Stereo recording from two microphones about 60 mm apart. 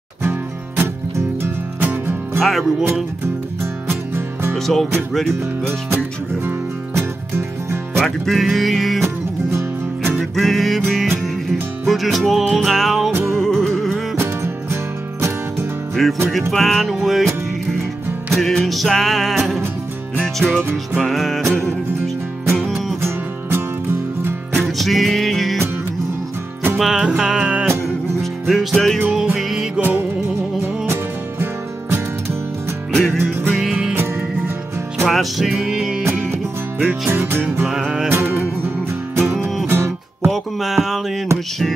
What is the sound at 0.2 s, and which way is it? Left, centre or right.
Music, right.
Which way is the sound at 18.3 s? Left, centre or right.
Centre.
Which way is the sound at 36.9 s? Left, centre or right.
Right.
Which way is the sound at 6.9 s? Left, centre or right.
Right.